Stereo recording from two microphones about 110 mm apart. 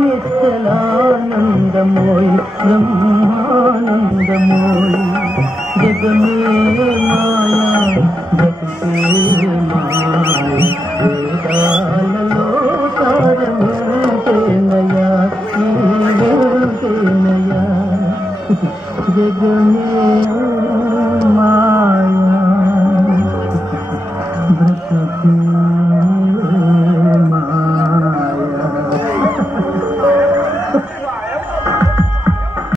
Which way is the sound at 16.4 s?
45° right (ahead or behind).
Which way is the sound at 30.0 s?
20° right (ahead or behind).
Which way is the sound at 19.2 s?
35° right (ahead or behind).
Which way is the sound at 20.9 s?
20° right (ahead or behind).